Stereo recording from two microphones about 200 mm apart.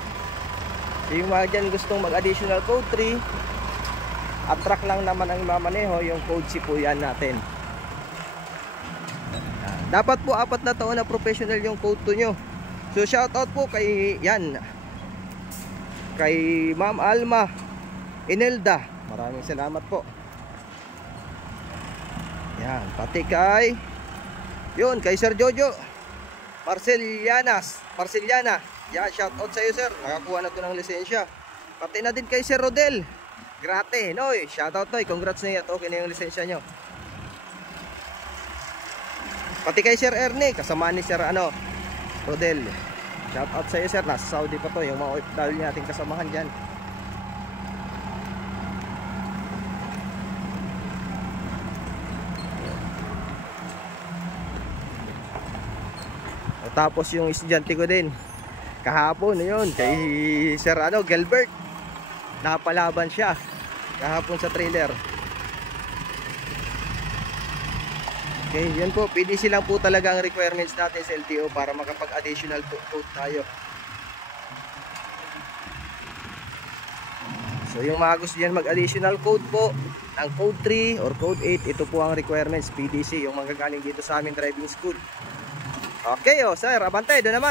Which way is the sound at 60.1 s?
10° left (ahead or behind).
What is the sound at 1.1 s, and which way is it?
Speech, 10° left (ahead or behind).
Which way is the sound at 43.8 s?
10° left (ahead or behind).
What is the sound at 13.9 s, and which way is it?
Speech, 5° left (ahead or behind).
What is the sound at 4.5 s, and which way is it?
Speech, 10° left (ahead or behind).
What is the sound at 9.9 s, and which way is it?
Speech, 5° left (ahead or behind).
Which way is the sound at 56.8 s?
10° left (ahead or behind).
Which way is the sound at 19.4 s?
25° right (ahead or behind).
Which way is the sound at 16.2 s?
40° right (ahead or behind).